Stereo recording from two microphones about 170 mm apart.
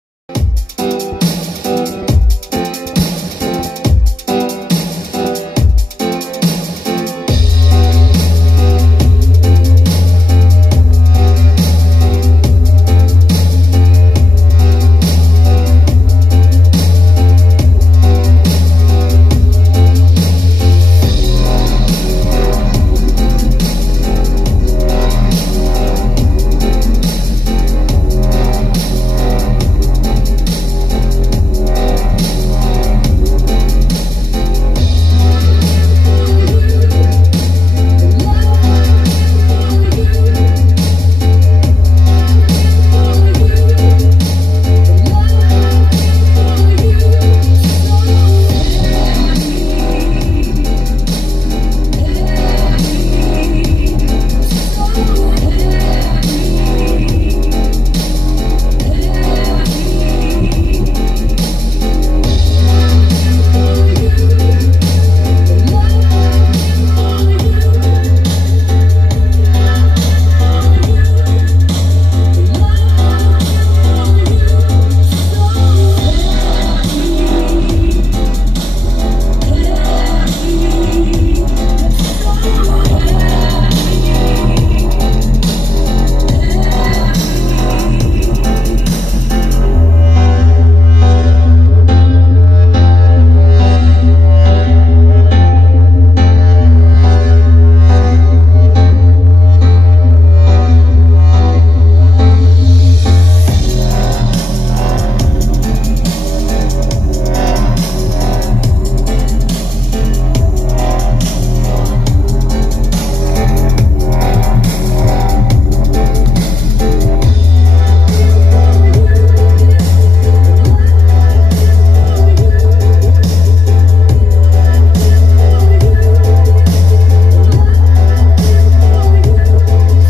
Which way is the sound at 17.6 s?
25° left (ahead or behind).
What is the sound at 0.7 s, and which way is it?
Music, 25° left (ahead or behind).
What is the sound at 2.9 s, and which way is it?
Music, 25° left (ahead or behind).